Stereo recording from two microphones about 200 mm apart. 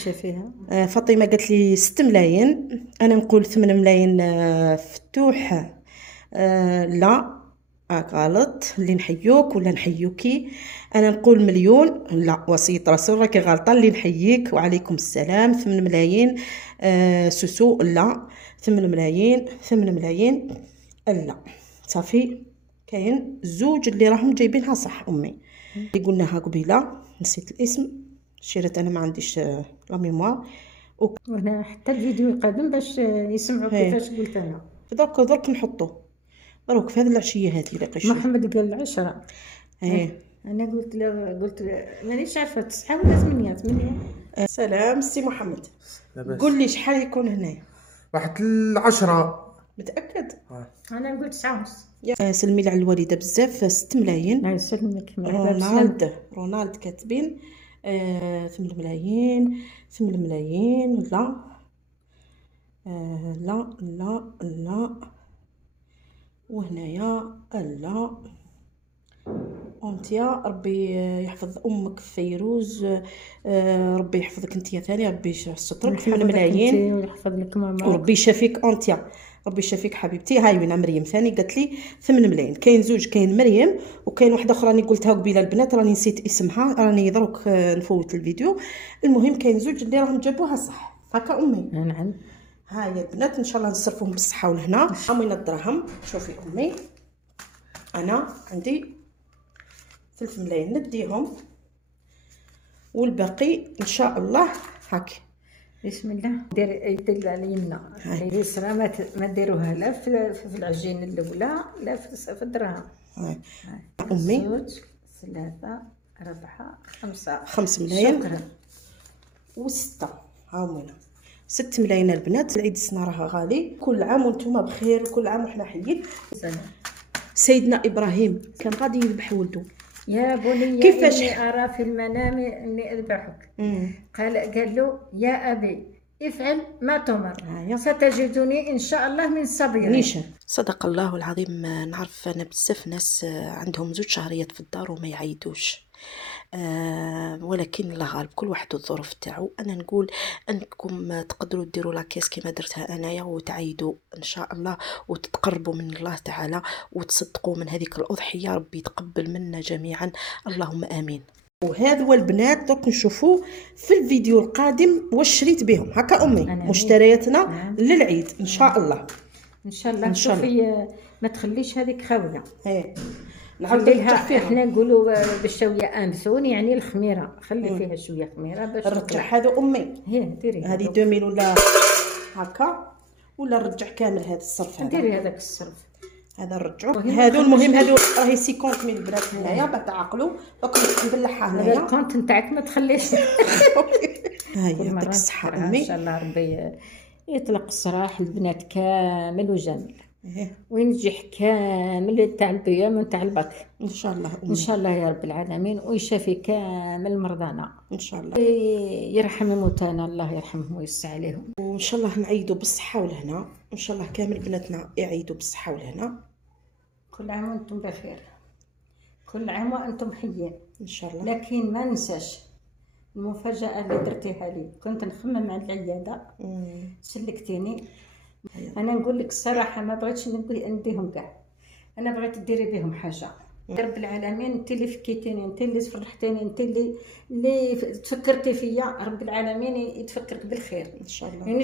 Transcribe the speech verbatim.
فيها. فاطمه قالت لي ستة ملايين، انا نقول ثمانية ملايين. فتوح آه لا راك غلط، اللي نحيوك ولا نحيوكي. انا نقول مليون، لا وصيه رسول راكي غلطه، اللي نحييك وعليكم السلام. ثمانية ملايين آه سوسو لا، ثمانية ملايين ثمانية ملايين لا. صافي كاين زوج اللي راهم جايبينها صح امي اللي قلناها قبيله، نسيت الاسم، شيرت انا ما عنديش لا ميموار. وانا حتى الفيديو يقدم باش يسمعوا كيفاش قلت انا. درك درك نحطو دروك في هذه العشيه هذه اللي قشي محمد قال العشرة. ايه انا قلت له قلت مانيش عارفه تسعة ولا ثمانية. ثمانية. سلام سي محمد، قول لي شحال يكون هنايا؟ واحد العشرة. متاكد؟ اه انا قلت تسعة ونص. سلمي لي على الوالده بزاف. ستة ملايين. اي سلمي لك. رونالد رونالد كاتبين آه ثمانية ملايين ثمانية ملايين لا آه لا لا لا. وهنايا لا. انتيا ربي يحفظ امك فيروز، آه ربي يحفظك انتيا ثاني، ربي يسترك. ثمانية ملايين ويحفظ لك ماما، وربي يشافيك انتيا، ربي يشافيك حبيبتي. هاي وين مريم ثاني قالت لي ثمانية ملايين. كاين زوج، كاين مريم وكاين واحده اخرى راني قلتها قبيله البنات، راني نسيت اسمها، راني دروك نفوت الفيديو. المهم كاين زوج اللي راهم جابوها صح هكا امي. نعم هاي البنات ان شاء الله نصرفوهم بالصحه والهنا. امين الدراهم. شوفي امي انا عندي ثلاثة ملايين نديهم، والباقي ان شاء الله هاكي. بسم الله. دير يدل علينا اليسرى، ما ما ديروها لا في, في العجين الاولى لا في الدراهم. امي زوج ثلاثة أربعة خمسة خمس ملايين وستة. هاهمنا ستة ملايين البنات. العيد السنه راه غالي. كل عام وانتم بخير، كل عام وحنا حيين. سيدنا ابراهيم كان غادي يذبح ولده. يا بني كيفاش إني أرى في المنام إني أذبحك. قال قال له يا أبي افعل ما تؤمر ستجدني إن شاء الله من الصابرين. صدق الله العظيم. نعرف أنا بزاف ناس عندهم زوج شهريات في الدار وما يعيدوش، أه ولكن الله غالب، كل واحد الظروف تاعو. انا نقول انكم تقدروا ديروا لاكيس كما درتها انايا وتعيدوا ان شاء الله وتتقربوا من الله تعالى وتصدقوا من هذيك الاضحيه. ربي يتقبل منا جميعا، اللهم امين. وهذا هو البنات دوك نشوفوا في الفيديو القادم واش شريت بهم هكا امي مشترياتنا نعم. للعيد ان شاء الله ان شاء الله. شوفي ما تخليش هذيك خاويه. ايه نعاود لها احنا نقولوا بالشويه امسون يعني الخميره، خلي فيها شويه خميره باش نرجع. هذا امي هي ديري هذه ألفين ولا هكا، ولا نرجع كامل هذا الصرف. هذا ديري هذاك الصرف هذا نرجعوه. هذو المهم هذو راهي خمسين من البنات هنايا باش تعقلوا. دوك نبلعها هنايا. هذا الكونت نتاعك ما تخليش. هاي يعطيك الصحه امي ان شاء الله. ربي يطلق السراح البنات كامل وجميل وينجح كامل تاع البيام وتاع البك ان شاء الله أمي. ان شاء الله يا رب العالمين، ويشافي كامل مرضانا ان شاء الله. يرحم موتانا الله يرحمهم ويوسع عليهم، وان شاء الله نعيدوا بالصحه والهنا ان شاء الله. كامل بناتنا يعيدوا بالصحه والهنا. كل عام وانتم بخير، كل عام وانتم حيين ان شاء الله. لكن ما ننساش المفاجاه اللي درتيها لي. كنت نخمم على العياده سلكتيني. انا نقول لك الصراحه ما بغيتش نديهم كاع، انا بغيت ديري بهم حاجه. رب العالمين انت اللي فكيتيني، انت اللي فرحتيني، انت اللي اللي تفكرتي فيا. رب العالمين يتفكرك بالخير ان شاء الله.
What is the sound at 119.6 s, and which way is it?
A woman's voice, 25° right (ahead or behind).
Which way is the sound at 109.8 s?
60° left (ahead or behind).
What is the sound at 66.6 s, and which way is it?
Speech, 45° right (ahead or behind).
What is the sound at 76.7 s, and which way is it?
Speech, 30° left (ahead or behind).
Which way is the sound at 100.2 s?
35° right (ahead or behind).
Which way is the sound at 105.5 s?
40° left (ahead or behind).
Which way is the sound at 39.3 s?
50° right (ahead or behind).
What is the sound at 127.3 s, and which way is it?
A woman's voice, 40° right (ahead or behind).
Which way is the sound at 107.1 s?
55° left (ahead or behind).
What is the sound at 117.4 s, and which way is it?
Speech, 40° right (ahead or behind).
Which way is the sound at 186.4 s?
45° right (ahead or behind).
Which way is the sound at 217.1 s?
25° left (ahead or behind).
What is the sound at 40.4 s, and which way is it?
Speech, 35° left (ahead or behind).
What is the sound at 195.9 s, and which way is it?
A woman's voice, 50° left (ahead or behind).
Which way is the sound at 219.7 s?
30° left (ahead or behind).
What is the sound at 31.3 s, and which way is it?
Speech, 35° left (ahead or behind).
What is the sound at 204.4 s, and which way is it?
Speech, 30° left (ahead or behind).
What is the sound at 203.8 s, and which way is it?
A woman's voice, 45° right (ahead or behind).